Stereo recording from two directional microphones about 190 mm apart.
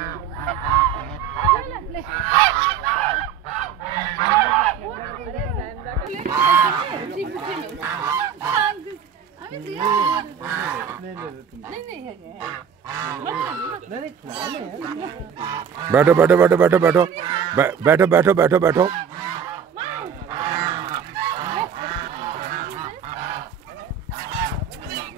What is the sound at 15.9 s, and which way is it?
Speech, 10° right (ahead or behind).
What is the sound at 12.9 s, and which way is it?
Goose, 15° right (ahead or behind).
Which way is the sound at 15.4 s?
25° right (ahead or behind).